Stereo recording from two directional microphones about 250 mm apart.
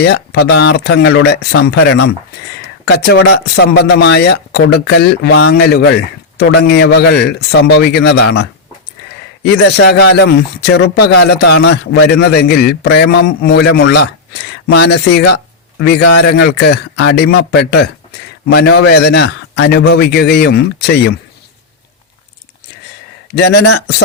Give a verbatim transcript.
പദാർത്ഥങ്ങളുടെ സംഭരണം, കച്ചവട സംബന്ധമായ കൊടുക്കൽ വാങ്ങലുകൾ തുടങ്ങിയവകൾ സംഭവിക്കുന്നതാണ്. ഈ ദശാകാലം ചെറുപ്പകാലത്താണ് വരുന്നതെങ്കിൽ പ്രേമം മൂലമുള്ള മാനസിക വികാരങ്ങൾക്ക് അടിമപ്പെട്ട് മനോവേദന അനുഭവിക്കുകയും ചെയ്യും. ജനന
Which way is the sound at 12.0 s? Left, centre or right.
Left.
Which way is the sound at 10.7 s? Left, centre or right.
Left.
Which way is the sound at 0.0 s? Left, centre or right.
Left.